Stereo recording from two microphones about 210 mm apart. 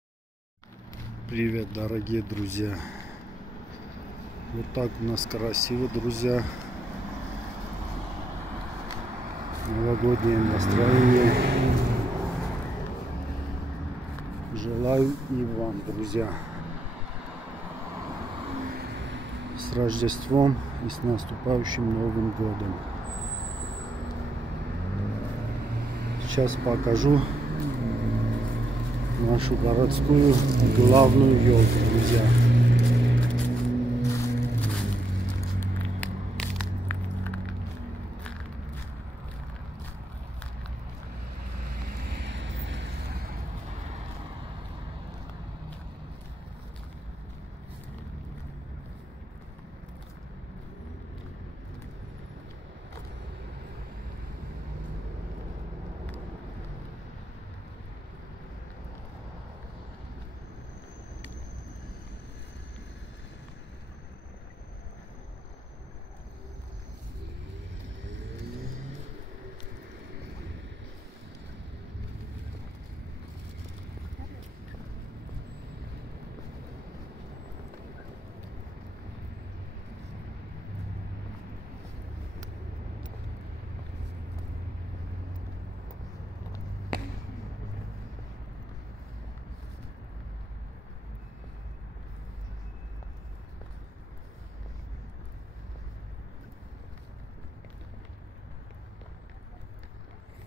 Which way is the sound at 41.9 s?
50° right (ahead or behind).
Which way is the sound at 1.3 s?
10° right (ahead or behind).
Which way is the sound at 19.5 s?
45° right (ahead or behind).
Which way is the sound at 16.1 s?
10° right (ahead or behind).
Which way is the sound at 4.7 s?
15° right (ahead or behind).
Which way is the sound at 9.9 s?
35° right (ahead or behind).